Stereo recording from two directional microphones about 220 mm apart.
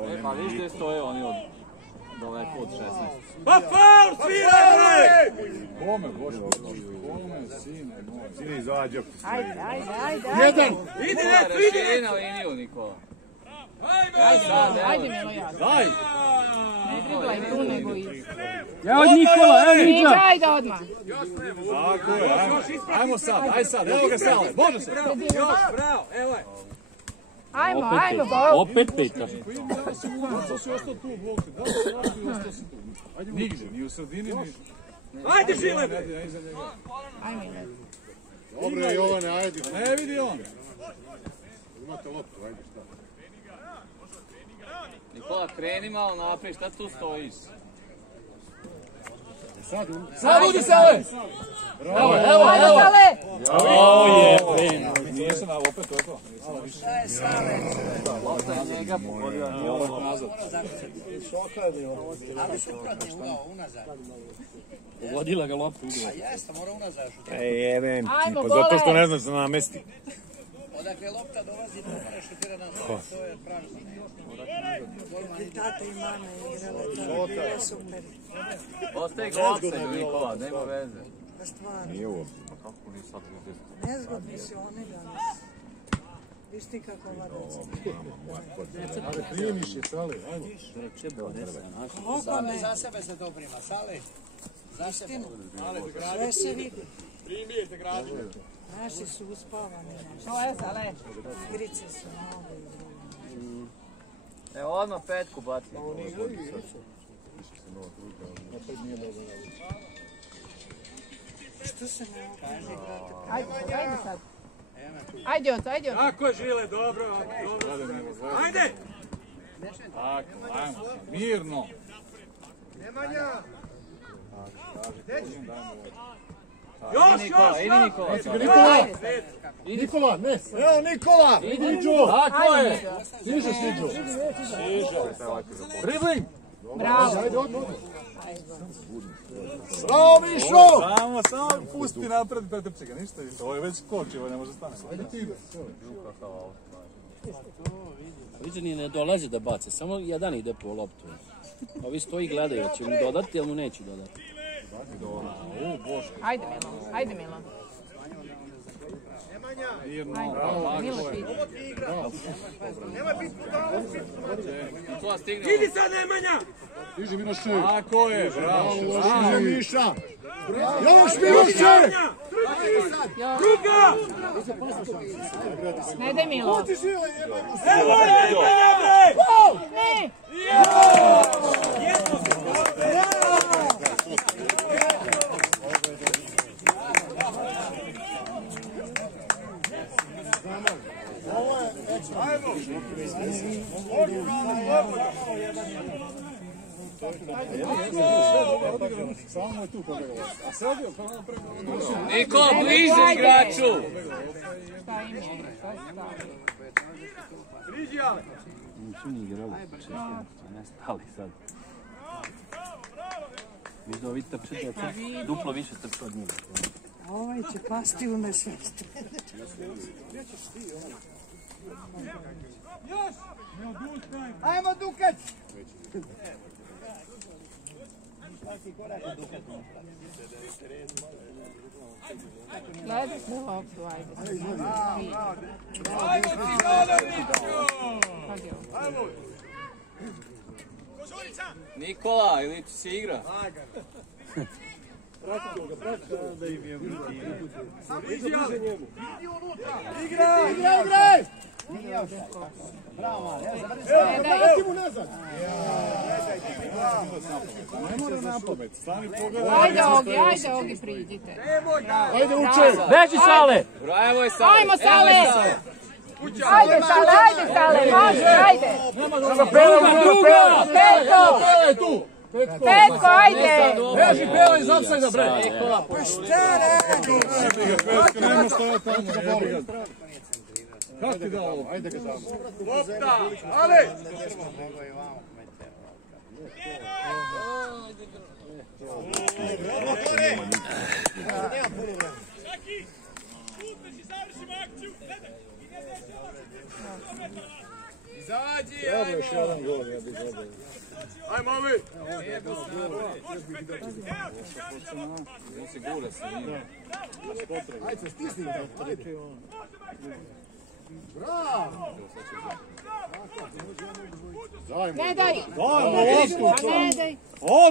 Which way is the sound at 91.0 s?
35° left (ahead or behind).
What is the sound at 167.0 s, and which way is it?
A man's voice, 50° right (ahead or behind).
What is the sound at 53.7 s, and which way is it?
Speech, 30° left (ahead or behind).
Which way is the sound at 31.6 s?
20° right (ahead or behind).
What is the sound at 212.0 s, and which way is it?
Speech, centre (ahead or behind).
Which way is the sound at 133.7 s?
50° left (ahead or behind).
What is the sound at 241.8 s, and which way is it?
A man's voice, 50° right (ahead or behind).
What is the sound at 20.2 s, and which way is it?
A man's voice, 30° right (ahead or behind).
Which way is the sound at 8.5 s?
50° right (ahead or behind).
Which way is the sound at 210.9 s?
Centre (ahead or behind).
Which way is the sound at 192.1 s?
40° left (ahead or behind).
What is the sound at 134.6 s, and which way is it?
Speech, 25° left (ahead or behind).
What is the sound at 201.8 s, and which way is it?
A man's voice, 45° right (ahead or behind).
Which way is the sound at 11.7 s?
45° right (ahead or behind).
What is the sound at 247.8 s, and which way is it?
Speech, 50° left (ahead or behind).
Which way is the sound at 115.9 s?
50° left (ahead or behind).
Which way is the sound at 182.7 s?
30° left (ahead or behind).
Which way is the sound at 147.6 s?
5° left (ahead or behind).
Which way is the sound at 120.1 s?
30° right (ahead or behind).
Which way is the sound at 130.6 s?
45° left (ahead or behind).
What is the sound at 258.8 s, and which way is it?
Speech, 40° right (ahead or behind).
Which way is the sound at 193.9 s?
40° left (ahead or behind).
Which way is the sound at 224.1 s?
40° left (ahead or behind).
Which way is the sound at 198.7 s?
40° right (ahead or behind).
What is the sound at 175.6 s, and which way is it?
Speech, 35° right (ahead or behind).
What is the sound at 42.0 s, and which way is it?
Speech, 45° right (ahead or behind).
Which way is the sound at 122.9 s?
55° left (ahead or behind).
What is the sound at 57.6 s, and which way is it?
A man's voice, 40° right (ahead or behind).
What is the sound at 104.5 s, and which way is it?
Speech, centre (ahead or behind).